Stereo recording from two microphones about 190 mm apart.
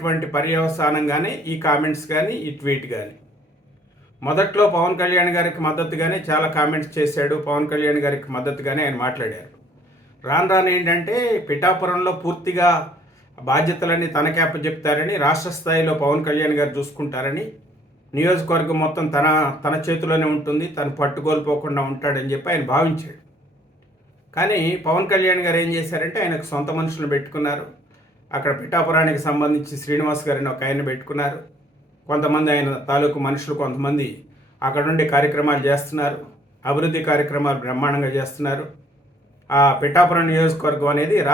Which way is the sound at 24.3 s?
15° left (ahead or behind).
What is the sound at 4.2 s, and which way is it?
A man's voice, 15° left (ahead or behind).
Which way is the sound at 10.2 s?
15° left (ahead or behind).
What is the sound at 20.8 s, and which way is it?
A man's voice, 15° left (ahead or behind).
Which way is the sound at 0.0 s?
15° left (ahead or behind).